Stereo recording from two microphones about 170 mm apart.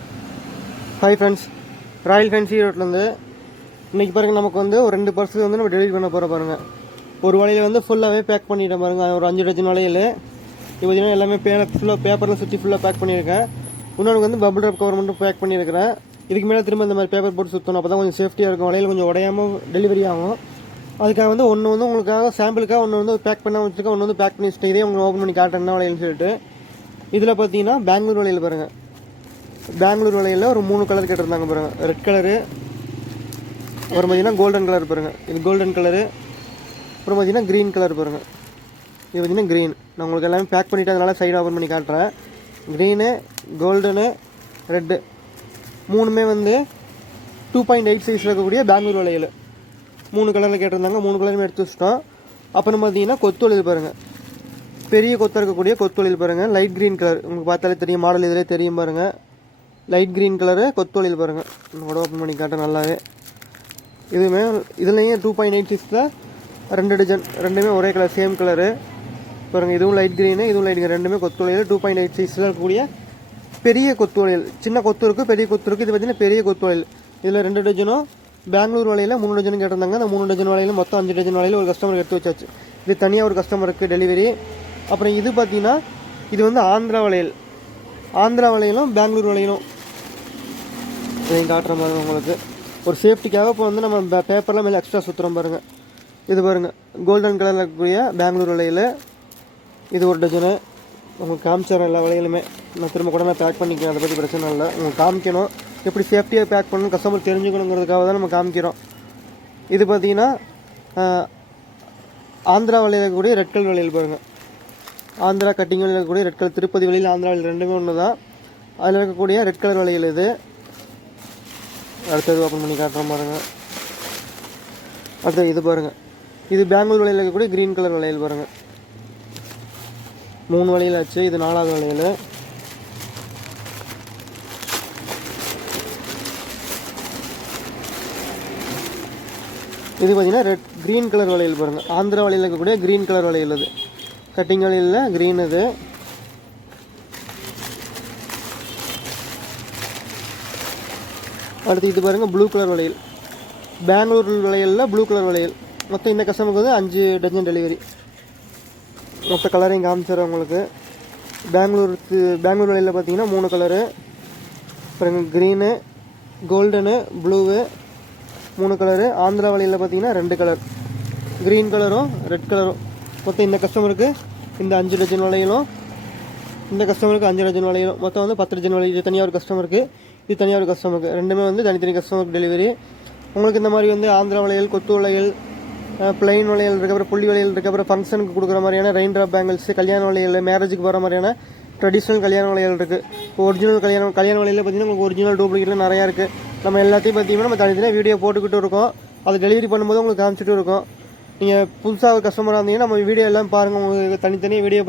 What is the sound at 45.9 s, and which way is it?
Speech, 20° left (ahead or behind).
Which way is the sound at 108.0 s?
20° left (ahead or behind).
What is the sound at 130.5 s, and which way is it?
A man's voice, 30° left (ahead or behind).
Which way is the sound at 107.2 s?
40° left (ahead or behind).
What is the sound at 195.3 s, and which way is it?
Speech, 20° left (ahead or behind).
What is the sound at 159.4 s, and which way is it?
Speech, 20° left (ahead or behind).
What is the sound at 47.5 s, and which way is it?
Speech, 30° left (ahead or behind).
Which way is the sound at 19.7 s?
30° left (ahead or behind).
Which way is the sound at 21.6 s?
25° left (ahead or behind).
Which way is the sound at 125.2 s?
20° left (ahead or behind).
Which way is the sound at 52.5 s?
30° left (ahead or behind).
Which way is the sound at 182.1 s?
30° left (ahead or behind).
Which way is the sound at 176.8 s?
40° left (ahead or behind).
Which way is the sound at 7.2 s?
45° left (ahead or behind).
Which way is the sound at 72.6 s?
40° left (ahead or behind).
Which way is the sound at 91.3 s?
30° left (ahead or behind).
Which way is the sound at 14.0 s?
25° left (ahead or behind).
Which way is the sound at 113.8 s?
45° left (ahead or behind).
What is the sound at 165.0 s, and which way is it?
Speech, 20° left (ahead or behind).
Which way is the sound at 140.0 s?
25° left (ahead or behind).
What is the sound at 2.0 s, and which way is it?
A man's voice, 15° left (ahead or behind).